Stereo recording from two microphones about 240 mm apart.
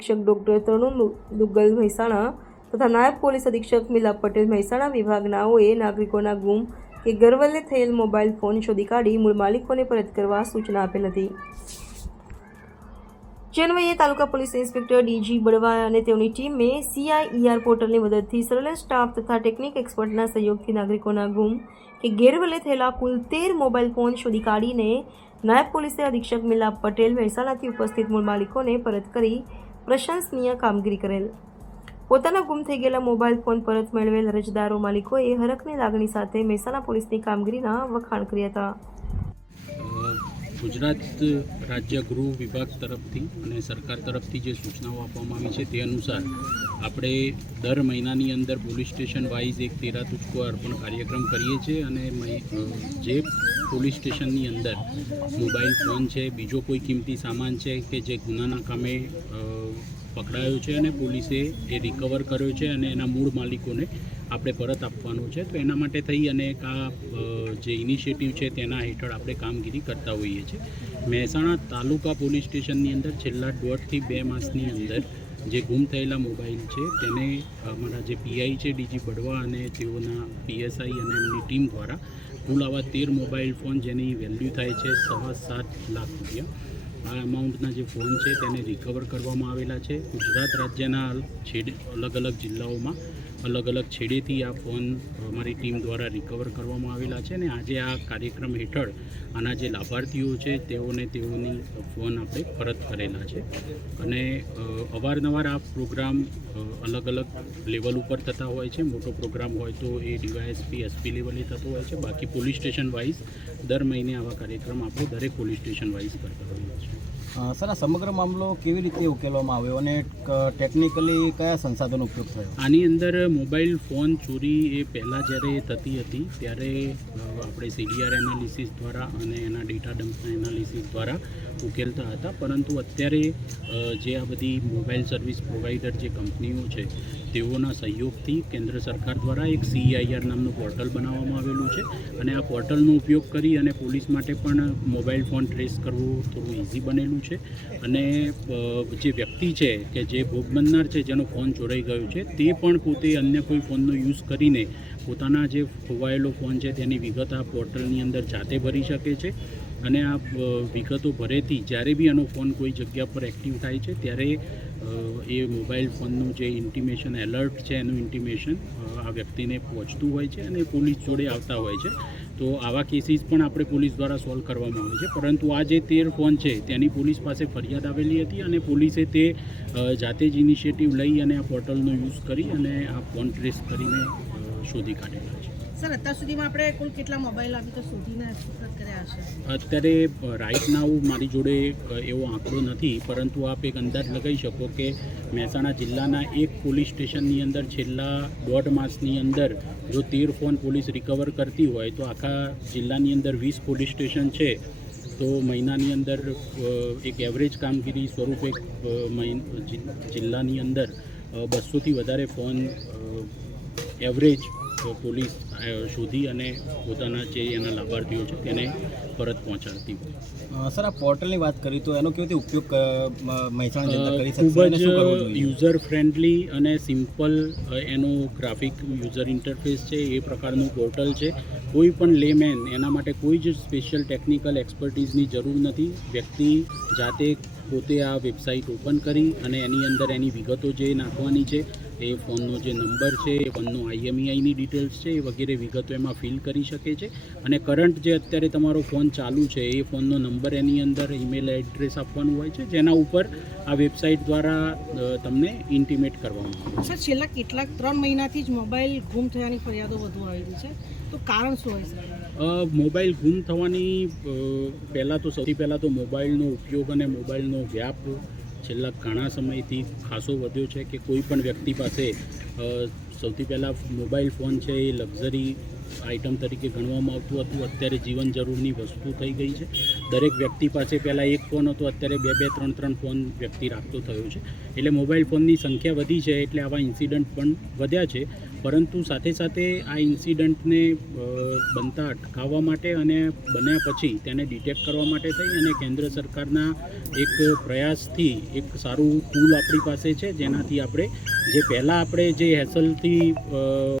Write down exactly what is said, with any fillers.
અધિક્ષક ડૉક્ટર તરુણ દુગ્ગલ મહેસાણા તથા નાયબ પોલીસ અધિક્ષક મિલાપ પટેલ મહેસાણા વિભાગનાઓએ નાગરિકોના ગુમ કે ગરવલ્લે થયેલ મોબાઈલ ફોન શોધી કાઢી મૂળ માલિકોને પરત કરવા સૂચના આપેલ હતી। જેન્વયે તાલુકા પોલીસ ઇન્સ્પેક્ટર ડીજી બળવા અને તેઓની ટીમે સીઆઈઈઆર પોર્ટલની મદદથી સર્વેલન્સ સ્ટાફ તથા ટેકનિક એક્સપર્ટના સહયોગથી નાગરિકોના ગુમ કે ગેરવલ્લે થયેલા કુલ તેર મોબાઈલ ફોન શોધી કાઢીને નાયબ પોલીસે અધિક્ષક મિલાપ પટેલ મહેસાણાથી ઉપસ્થિત મૂળ માલિકોને પરત કરી પ્રશંસનીય કામગીરી કરેલ। પોતાના ગુમ થઈ ગયેલા મોબાઈલ ફોન પરત મેળવેલ અરજદારો માલિકોએ હરખની લાગણી સાથે મહેસાણા પોલીસની કામગીરીના વખાણ કર્યા હતા। ગુજરાત રાજ્ય ગૃહ વિભાગ તરફથી અને સરકાર તરફથી જે સૂચનાઓ આપવામાં આવી છે તે અનુસાર આપણે દર મહિનાની અંદર પોલીસ સ્ટેશન વાઇઝ એક તેરા તુજકો અર્પણ કાર્યક્રમ કરીએ છીએ અને જે પોલીસ સ્ટેશનની અંદર મોબાઈલ ફોન છે, બીજો કોઈ કિંમતી સામાન છે કે જે ગુનાના કામે પકડાયો છે અને પોલીસે એ રિકવર કર્યો છે અને એના મૂળ માલિકોને આપણે પરત આપવાનું છે, તો એના માટે થઈ અને એક આ જે ઇનિશિયેટિવ છે તેના હેઠળ આપણે કામગીરી કરતા હોઈએ છીએ। મહેસાણા તાલુકા પોલીસ સ્ટેશનની અંદર છેલ્લા દોઢથી બે માસની અંદર જે ગુમ થયેલા મોબાઈલ છે તેને અમારા જે પીઆઈ છે ડીજી બળવા અને તેઓના પીએસઆઈ અને એમની ટીમ દ્વારા કુલ આવા તેર મોબાઈલ ફોન જેની વેલ્યુ થાય છે સવા સાત લાખ રૂપિયા આ અમાઉન્ટના જે ફોન છે તેને રિકવર કરવામાં આવેલા છે। ગુજરાત રાજ્યના છેડે અલગ અલગ જિલ્લાઓમાં અલગ અલગ છેડેથી આ ફોન અમારી ટીમ દ્વારા રિકવર કરવામાં આવેલા છે અને આજે આ કાર્યક્રમ હેઠળ આના જે લાભાર્થીઓ છે તેઓને તેઓની ફોન આપણે પરત કરેલા છે અને અવારનવાર આ પ્રોગ્રામ અલગ અલગ લેવલ ઉપર થતા હોય છે। મોટો પ્રોગ્રામ હોય તો એ ડીવાયએસપી એસપી લેવલે થતો હોય છે, બાકી પોલીસ સ્ટેશન વાઇઝ દર મહિને આવા કાર્યક્રમ આપણે દરેક પોલીસ સ્ટેશન વાઇઝ કરતા હોઈએ છીએ। સર, આ સમગ્ર મામલો કેવી રીતે ઉકેલવામાં આવ્યો અને ટેકનિકલી કયા સંસાધનો ઉપયોગ થયો? આની અંદર મોબાઈલ ફોન ચોરી એ પહેલાં જ્યારે થતી હતી ત્યારે આપણે સીડીઆર એનાલિસિસ દ્વારા અને એના ડેટા ડમ્પના એનાલિસિસ દ્વારા ઉકેલતા હતા, પરંતુ અત્યારે જે આ બધી મોબાઈલ સર્વિસ પ્રોવાઈડર જે કંપનીઓ છે તેઓના સહયોગથી કેન્દ્ર સરકાર દ્વારા એક સીઆઈઆર નામનું પોર્ટલ બનાવવામાં આવેલું છે અને આ પોર્ટલનો ઉપયોગ કરી અને પોલીસ માટે પણ મોબાઈલ ફોન ટ્રેસ કરવું થોડું ઇઝી બનેલું છે અને જે વ્યક્તિ છે કે જે ભોગ બનનાર છે જેનો ફોન ચોરાઈ ગયો છે તે પણ પોતે અન્ય કોઈ ફોનનો યુઝ કરીને પોતાના જે ખોવાયેલો ફોન છે તેની વિગત આ પોર્ટલની અંદર જાતે ભરી શકે છે અને આ વિગતો ભરેથી જ્યારે બી એનો ફોન કોઈ જગ્યા પર એક્ટિવ થાય છે ત્યારે એ મોબાઈલ ફોનનું જે ઇન્ટિમેશન એલર્ટ છે એનું ઇન્ટિમેશન આ વ્યક્તિને પહોંચતું હોય છે અને પોલીસ જોડે આવતા હોય છે. તો આવા કેસીસ પણ આપણે પોલીસ દ્વારા સોલ્વ કરવામાં આવે છે. પરંતુ આ જે તેર ફોન છે તેની પોલીસ પાસે ફરિયાદ આવેલી હતી અને પોલીસે તે જાતે જ ઇનિશિયેટિવ લઈ અને આ પોર્ટલનો યુઝ કરી અને આ ફોન ટ્રેસ કરીને શોધી કાઢેલા છે. સર, અત્યાર સુધીમાં આપણે કુલ કેટલા મોબાઈલ આવી તો શોધીને સુપ્રત કર્યા હશે? અત્યારે રાઈટ નાઉ મારી જોડે એવો આંકડો નથી, પરંતુ આપ એક અંદાજ લગાવી શકો કે મહેસાણા જિલ્લાના એક પોલીસ સ્ટેશનની અંદર છેલ્લા દોઢ માસની અંદર જો તેર ફોન પોલીસ રિકવર કરતી હોય તો આખા જિલ્લાની અંદર વીસ પોલીસ સ્ટેશન છે તો મહિનાની અંદર એક એવરેજ કામગીરી સ્વરૂપે જિલ્લાની અંદર બસોથી વધારે ફોન એવરેજ પોલીસ શોધી અને પોતાના જે એના લાભાર્થીઓ છે તેને પરત પહોંચાડતી હોય. સર, આ પોર્ટલની વાત કરી તો એનો કેવી રીતે ઉપયોગ મહેસાણા જનતા કરી શકશે? ખૂબ જ યુઝર ફ્રેન્ડલી અને સિમ્પલ એનો ગ્રાફિક યુઝર ઇન્ટરફેસ છે. એ પ્રકારનું પોર્ટલ છે. કોઈ પણ લેમેન એના માટે કોઈ જ સ્પેશિયલ ટેકનિકલ એક્સપર્ટીઝની જરૂર નથી. વ્યક્તિ જાતે પોતે આ વેબસાઇટ ઓપન કરી અને એની અંદર એની વિગતો જે નાખવાની છે, એ ફોનનો જે નંબર છે, એ ફોનનો આઈએમઈઆઈની ડિટેલ્સ છે, એ વગેરે વિગતો એમાં ફિલ કરી શકે છે. અને કરંટ જે અત્યારે તમારો ફોન ચાલુ છે એ ફોનનો નંબર એની અંદર ઈમેલ એડ્રેસ આપવાનું હોય છે, જેના ઉપર આ વેબસાઇટ દ્વારા તમને ઇન્ટિમેટ કરવામાં આવે છે. સર, છેલ્લા કેટલાક ત્રણ મહિનાથી જ મોબાઈલ ગુમ થયાની ફરિયાદો વધુ આવેલી છે, તો કારણ શું હોય છે? મોબાઈલ ગુમ થવાની પહેલાં તો સૌથી પહેલાં તો મોબાઈલનો ઉપયોગ અને મોબાઈલનો વ્યાપ છેલ્લા ઘણા સમયથી ખાસો વધ્યો છે કે કોઈ પણ વ્યક્તિ પાસે સૌથી પહેલાં મોબાઈલ ફોન છે એ લક્ઝરી આઇટમ તરીકે ગણવામાં આવતું હતું. અત્યારે જીવન જરૂરની વસ્તુ થઈ ગઈ છે. દરેક વ્યક્તિ પાસે પહેલાં એક ફોન હતો, અત્યારે બે બે ત્રણ ત્રણ ફોન વ્યક્તિ રાખતો થયો છે. એટલે મોબાઈલ ફોનની સંખ્યા વધી છે એટલે આવા ઇન્સિડન્ટ પણ વધ્યા છે. પરંતુ સાથે સાથે આ ઇન્સિડન્ટને બનતા અટકાવવા માટે અને બન્યા પછી તેને ડિટેક્ટ કરવા માટે થઈ અને કેન્દ્ર સરકારના એક પ્રયાસથી એક સારું ટૂલ આપણી પાસે છે, જેનાથી આપણે જે પહેલાં આપણે જે હેસલથી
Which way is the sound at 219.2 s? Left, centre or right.
Centre.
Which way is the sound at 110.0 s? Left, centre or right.
Centre.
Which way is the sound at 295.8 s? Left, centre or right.
Centre.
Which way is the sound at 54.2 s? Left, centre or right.
Centre.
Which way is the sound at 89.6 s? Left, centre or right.
Centre.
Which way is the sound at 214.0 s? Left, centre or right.
Centre.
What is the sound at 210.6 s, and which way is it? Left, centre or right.
Speech, centre.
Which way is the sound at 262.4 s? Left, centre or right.
Centre.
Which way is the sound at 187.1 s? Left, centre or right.
Left.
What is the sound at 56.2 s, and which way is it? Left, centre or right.
Speech, centre.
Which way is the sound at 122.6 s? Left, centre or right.
Centre.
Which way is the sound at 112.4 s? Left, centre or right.
Centre.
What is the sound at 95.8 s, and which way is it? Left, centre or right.
Speech, centre.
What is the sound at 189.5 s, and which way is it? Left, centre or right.
Speech, centre.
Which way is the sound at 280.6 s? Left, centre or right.
Centre.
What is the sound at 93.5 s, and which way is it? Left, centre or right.
Speech, centre.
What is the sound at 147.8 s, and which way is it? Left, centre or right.
Speech, centre.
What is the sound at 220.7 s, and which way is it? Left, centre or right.
Speech, right.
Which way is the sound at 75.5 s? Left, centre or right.
Centre.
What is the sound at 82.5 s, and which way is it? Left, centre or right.
A man's voice, centre.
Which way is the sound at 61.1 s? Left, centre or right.
Centre.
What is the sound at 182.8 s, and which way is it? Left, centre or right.
Speech, centre.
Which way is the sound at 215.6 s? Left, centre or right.
Centre.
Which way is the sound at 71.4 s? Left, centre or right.
Centre.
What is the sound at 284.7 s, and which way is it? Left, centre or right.
Speech, centre.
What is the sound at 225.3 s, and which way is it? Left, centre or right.
Speech, centre.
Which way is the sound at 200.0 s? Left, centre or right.
Centre.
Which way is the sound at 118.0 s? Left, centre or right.
Centre.